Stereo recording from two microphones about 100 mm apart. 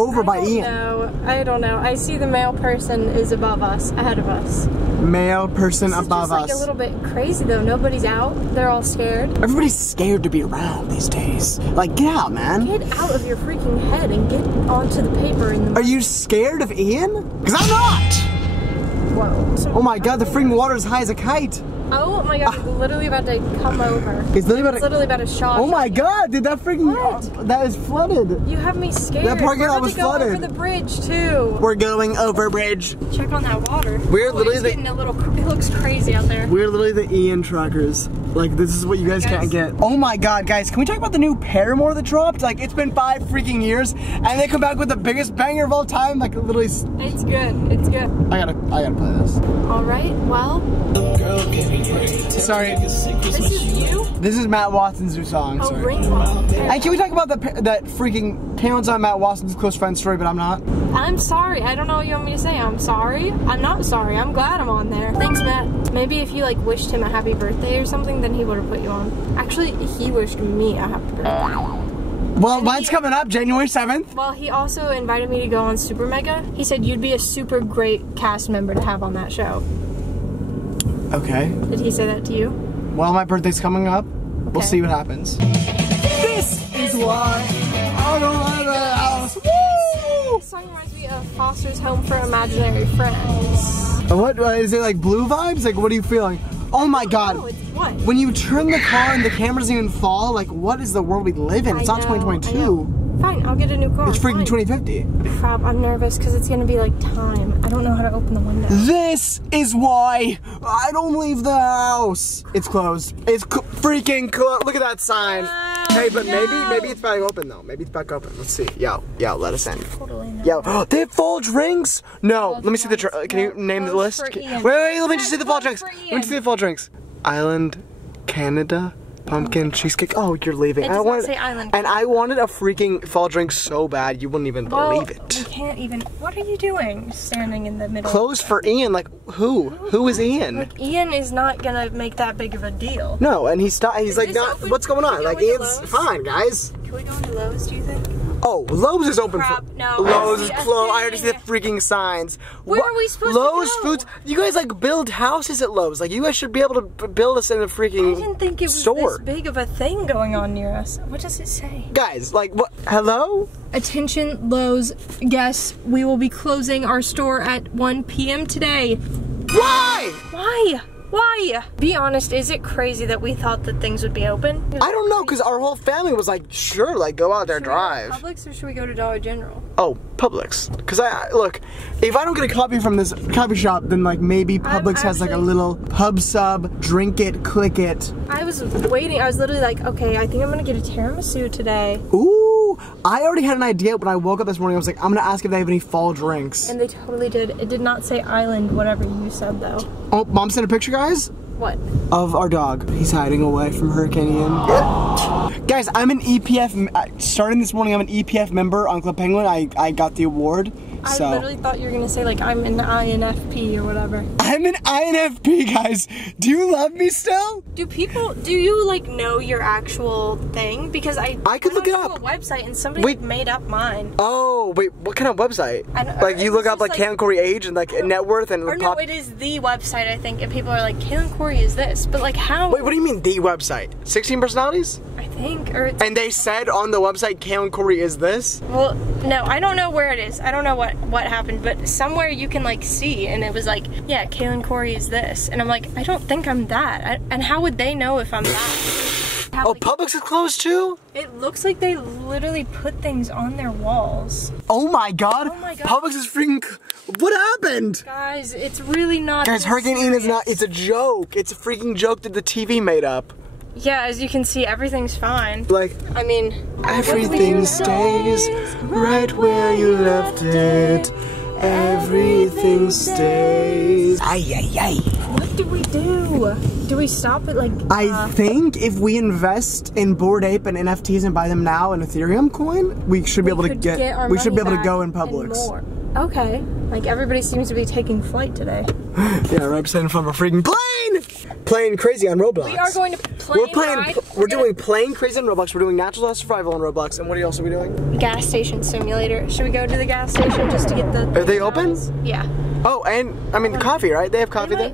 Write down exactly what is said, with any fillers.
over by Ian. No, I don't know. I see the male person is above us, ahead of us. Male person this above is just, us. Like a little bit crazy though. Nobody's out. They're all scared. Everybody's scared to be around these days. Like, get out, man. Get out of your freaking head and get onto the paper. In the Are you scared of Ian? Because I'm not. Whoa. So oh my God, the freaking water is high as a kite. Oh my God, he's literally about to come over. He's literally about to, literally about to shot. Oh my God, dude, that freaking, what? That is flooded. You have me scared. That parking lot was flooded. We're about to go over the bridge too. We're going over bridge. Check on that water. We're oh, literally it's the, getting a little, it looks crazy out there. We're literally the Ian truckers. Like, this is what you guys, guys can't get. Oh my God, guys, can we talk about the new Paramore that dropped? Like, it's been five freaking years, and they come back with the biggest banger of all time. Like, literally. It's good, it's good. I gotta, I gotta play this. All right, well. Sorry. This is you? This is Matt Watson's new song. Oh, sorry. And can we talk about the that freaking Karen's on Matt Watson's close friend story, but I'm not? I'm sorry. I don't know what you want me to say. I'm sorry. I'm not sorry. I'm glad I'm on there. Thanks, Matt. Maybe if you like wished him a happy birthday or something, then he would have put you on. Actually, he wished me a happy birthday. Well, and mine's he, coming up, January seventh. Well, he also invited me to go on Super Mega. He said you'd be a super great cast member to have on that show. Okay. Did he say that to you? Well, my birthday's coming up. Okay. We'll see what happens. This is why I don't have a house. Woo! This song reminds me of Foster's Home for Imaginary Friends. What uh, is it, like blue vibes? Like, what are you feeling? Oh my God! No, it's what? When you turn the car and the camera doesn't even fall, like, what is the world we live in? It's I not know, twenty twenty-two. Fine, I'll get a new car. It's freaking twenty fifty. Crap, I'm nervous because it's gonna be like time. I don't know how to open the window. This is why I don't leave the house. It's closed. It's cl freaking closed. Look at that sign. Uh, hey, but no. maybe maybe it's back open though. Maybe it's back open. Let's see. Yo, yo, let us in. Totally no. Yo, they have full drinks. No, let me see the. Dr can you name the list? Wait, wait, wait, let me just see the full drinks. Let me see the full drinks. Island, Canada. Pumpkin oh cheesecake. Oh, you're leaving. It does I wanted, not say island. And I wanted a freaking fall drink so bad you wouldn't even well, believe it. You can't even. What are you doing? Standing in the middle. Closed for Ian. Like who? Who, who is Ian? Like, Ian is not gonna make that big of a deal. No, and he's not. He's is like not. Open? What's going on? Like Ian's fine, guys. Can we go into Lowe's? Do you think? Oh, Lowe's is open Crap, for. No. Lowe's is closed. I already see the freaking signs. Where what? are we supposed Lowe's to go? Lowe's Foods. You guys like build houses at Lowe's. Like you guys should be able to build us in a freaking. I didn't think it was store. this big of a thing going on near us. What does it say? Guys, like, what? Hello? Attention, Lowe's. Guess we will be closing our store at one P M today. Why? Why? Why? Be honest, is it crazy that we thought that things would be open? I don't know, because our whole family was like, sure, like, go out there, should drive. Should we go to Publix or should we go to Dollar General? Oh, Publix. Because I, look, if I don't get a coffee from this coffee shop, then like maybe Publix actually has like a little pub sub, drink it, click it. I was waiting, I was literally like, okay, I think I'm gonna get a tiramisu today. Ooh, I already had an idea when I woke up this morning. I was like, I'm gonna ask if they have any fall drinks. And they totally did. It did not say island, whatever you said though. Oh, Mom sent a picture, guys. What? Of our dog. He's hiding away from Hurricane Ian. Guys, I'm an E P F, starting this morning, I'm an E P F member on Club Penguin. I, I got the award. I so. literally thought you were gonna say like, I'm an I N F P or whatever. I'm an I N F P, guys. Do you love me still? Do people, do you like know your actual thing? Because I I could look it up. A website and somebody wait. made up mine. Oh, wait, what kind of website? I don't, like you look up like, like Kaylen Corey age and like net worth and or pop no, it is the website I think, and people are like, Kaylen Corey is this, but like how? Wait, what do you mean the website? sixteen personalities? I think, or it's and they said on the website Kaylen Corey is this? Well, no, I don't know where it is. I don't know what what happened, but somewhere you can like see, and it was like, yeah, Kaylen Corey is this, and I'm like, I don't think I'm that. I, and how would they know if I'm that? Have, oh, like, Publix is closed too? It looks like they literally put things on their walls. Oh my god! Oh my god! Publix is freaking. What happened? Guys, it's really not. Guys, Hurricane Ian is not. It's a joke. It's a freaking joke that the T V made up. Yeah, as you can see, everything's fine. Like, I mean, everything stays right where you left it. Everything stays. Ay, ay, ay. What do we do? Do we stop it like? I uh, think if we invest in Bored Ape and N F Ts and buy them now in Ethereum coin, we should be we able to get. get we should be able to go in Publix. Okay. Like everybody seems to be taking flight today. Yeah, right beside in front of a freaking plane. Playing crazy on Roblox. We are going to plane We're playing. Ride. We're, we're doing playing crazy on Roblox. We're doing natural disaster survival on Roblox. And what else are we doing? Gas station simulator. Should we go to the gas station just to get the? Are they open? Yeah. Oh, and I mean the coffee, right? They have coffee there.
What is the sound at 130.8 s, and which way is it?
Speech, 5° right (ahead or behind).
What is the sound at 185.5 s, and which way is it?
Speech, 10° left (ahead or behind).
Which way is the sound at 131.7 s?
20° left (ahead or behind).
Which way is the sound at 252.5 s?
15° right (ahead or behind).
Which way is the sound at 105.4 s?
40° right (ahead or behind).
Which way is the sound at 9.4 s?
Centre (ahead or behind).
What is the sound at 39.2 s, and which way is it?
Speech, 10° right (ahead or behind).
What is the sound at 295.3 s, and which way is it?
Speech, 65° left (ahead or behind).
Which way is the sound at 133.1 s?
5° left (ahead or behind).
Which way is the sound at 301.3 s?
10° left (ahead or behind).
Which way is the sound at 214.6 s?
10° left (ahead or behind).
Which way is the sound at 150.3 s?
20° left (ahead or behind).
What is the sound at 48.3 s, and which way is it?
Speech, 10° left (ahead or behind).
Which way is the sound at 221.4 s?
40° left (ahead or behind).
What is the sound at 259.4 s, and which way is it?
A woman's voice, 5° right (ahead or behind).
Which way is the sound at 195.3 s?
5° left (ahead or behind).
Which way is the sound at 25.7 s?
10° left (ahead or behind).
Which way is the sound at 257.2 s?
Centre (ahead or behind).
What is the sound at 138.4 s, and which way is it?
Speech, 5° right (ahead or behind).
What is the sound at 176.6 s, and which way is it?
Speech, 25° left (ahead or behind).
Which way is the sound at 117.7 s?
15° left (ahead or behind).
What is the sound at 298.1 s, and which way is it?
A woman's voice, 10° right (ahead or behind).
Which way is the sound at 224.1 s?
55° left (ahead or behind).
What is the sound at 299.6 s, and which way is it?
Speech, 35° right (ahead or behind).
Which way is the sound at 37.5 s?
25° right (ahead or behind).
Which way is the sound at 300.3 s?
Centre (ahead or behind).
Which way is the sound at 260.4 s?
55° left (ahead or behind).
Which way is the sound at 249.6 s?
65° left (ahead or behind).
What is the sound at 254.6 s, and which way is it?
A woman's voice, 25° left (ahead or behind).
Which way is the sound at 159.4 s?
10° right (ahead or behind).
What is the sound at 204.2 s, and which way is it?
Speech, centre (ahead or behind).